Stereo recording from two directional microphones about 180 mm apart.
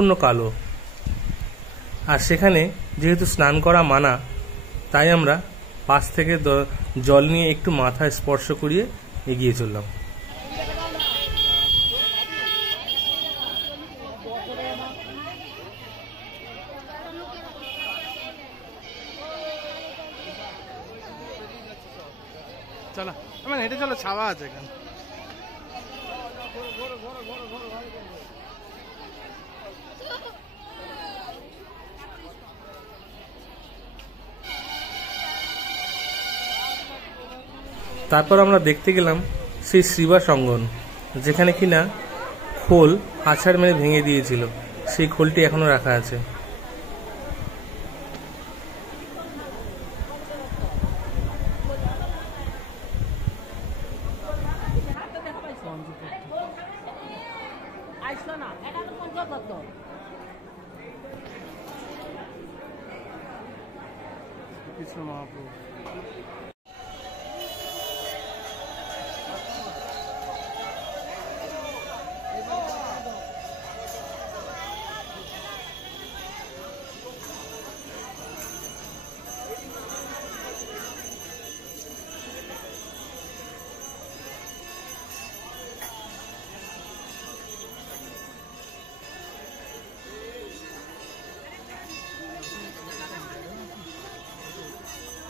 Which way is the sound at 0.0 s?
15° right (ahead or behind).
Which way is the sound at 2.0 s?
15° right (ahead or behind).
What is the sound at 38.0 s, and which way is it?
A man's voice, 20° right (ahead or behind).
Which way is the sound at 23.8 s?
20° left (ahead or behind).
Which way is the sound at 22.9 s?
15° left (ahead or behind).